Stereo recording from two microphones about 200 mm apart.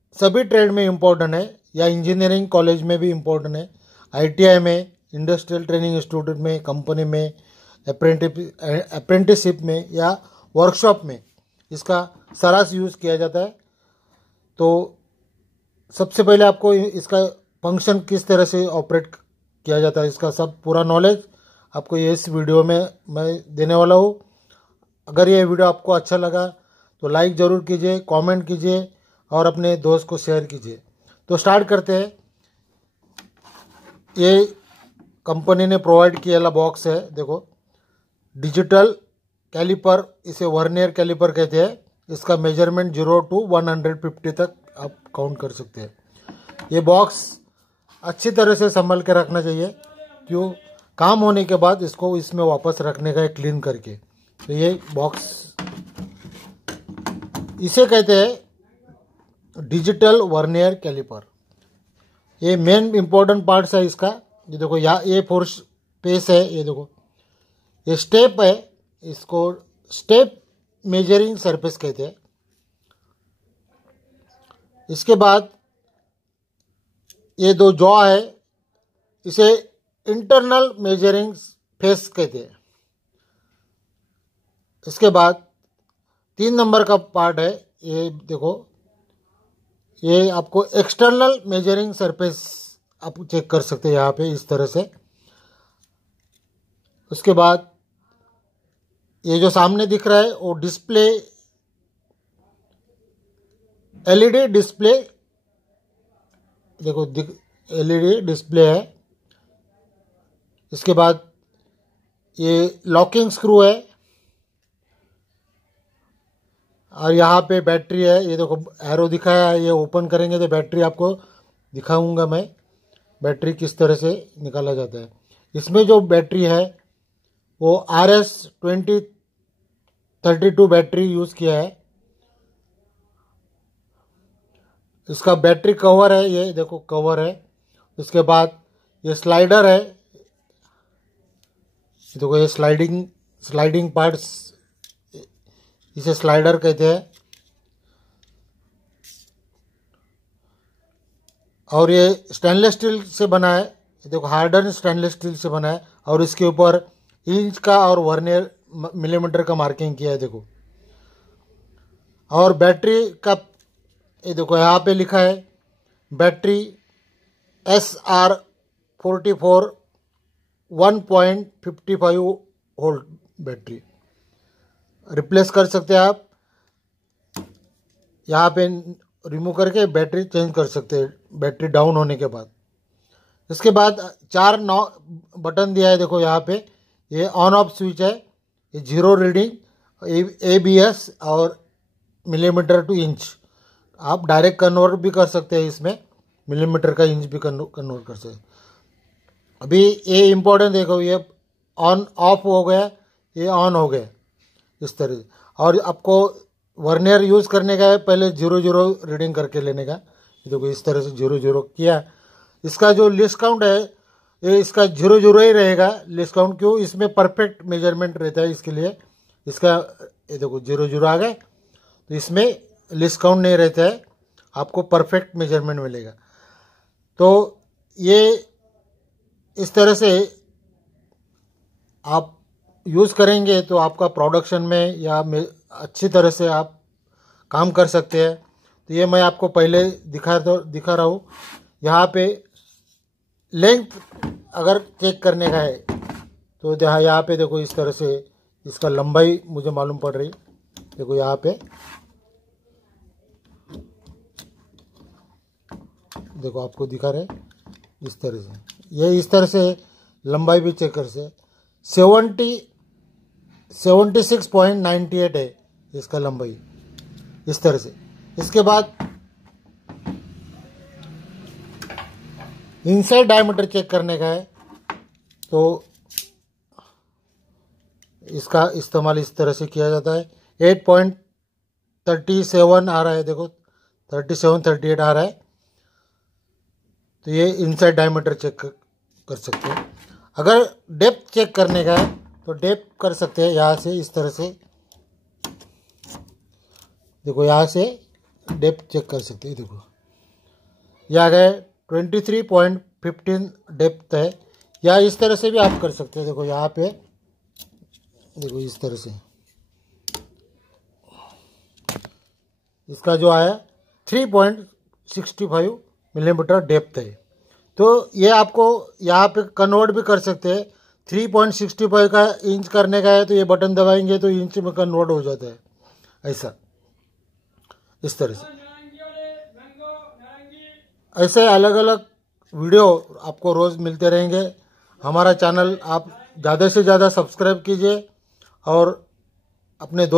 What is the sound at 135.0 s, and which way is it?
Speech, 5° left (ahead or behind).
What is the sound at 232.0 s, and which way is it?
Speech, 15° left (ahead or behind).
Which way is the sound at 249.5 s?
10° left (ahead or behind).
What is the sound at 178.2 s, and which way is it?
Speech, 5° left (ahead or behind).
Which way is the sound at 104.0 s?
5° left (ahead or behind).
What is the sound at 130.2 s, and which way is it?
Speech, 10° left (ahead or behind).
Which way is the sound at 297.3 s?
15° left (ahead or behind).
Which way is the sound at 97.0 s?
5° left (ahead or behind).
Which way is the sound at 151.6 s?
5° left (ahead or behind).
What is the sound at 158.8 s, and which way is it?
Speech, 5° left (ahead or behind).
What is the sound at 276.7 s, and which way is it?
Whispering, 5° left (ahead or behind).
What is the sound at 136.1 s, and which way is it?
Speech, 5° left (ahead or behind).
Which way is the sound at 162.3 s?
5° left (ahead or behind).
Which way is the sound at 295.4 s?
15° right (ahead or behind).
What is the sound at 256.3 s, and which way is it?
Speech, 15° left (ahead or behind).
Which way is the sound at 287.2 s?
Centre (ahead or behind).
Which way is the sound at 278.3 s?
5° left (ahead or behind).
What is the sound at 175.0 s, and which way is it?
Speech, 5° left (ahead or behind).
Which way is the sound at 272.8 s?
10° left (ahead or behind).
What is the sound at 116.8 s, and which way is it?
Speech, 5° left (ahead or behind).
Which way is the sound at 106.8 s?
5° left (ahead or behind).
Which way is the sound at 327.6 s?
5° left (ahead or behind).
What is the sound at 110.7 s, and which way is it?
Speech, 5° left (ahead or behind).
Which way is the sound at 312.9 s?
10° left (ahead or behind).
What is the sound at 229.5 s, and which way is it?
A woman's voice, 5° left (ahead or behind).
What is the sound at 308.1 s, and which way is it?
Speech, 15° left (ahead or behind).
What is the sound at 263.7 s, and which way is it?
Speech, 15° left (ahead or behind).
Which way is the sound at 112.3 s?
5° left (ahead or behind).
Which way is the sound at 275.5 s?
10° left (ahead or behind).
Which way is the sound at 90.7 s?
5° left (ahead or behind).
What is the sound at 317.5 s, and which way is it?
Speech, 10° left (ahead or behind).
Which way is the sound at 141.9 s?
Centre (ahead or behind).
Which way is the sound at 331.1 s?
10° left (ahead or behind).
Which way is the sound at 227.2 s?
5° left (ahead or behind).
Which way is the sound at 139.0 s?
5° left (ahead or behind).